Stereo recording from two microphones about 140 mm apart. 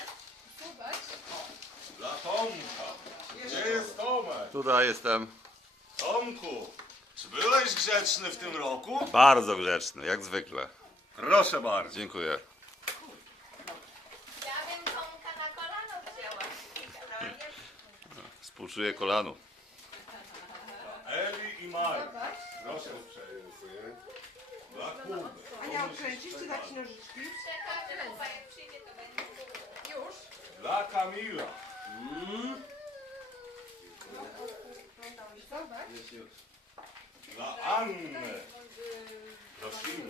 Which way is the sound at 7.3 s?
Centre (ahead or behind).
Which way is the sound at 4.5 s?
15° right (ahead or behind).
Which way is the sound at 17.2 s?
Centre (ahead or behind).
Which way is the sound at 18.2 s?
Centre (ahead or behind).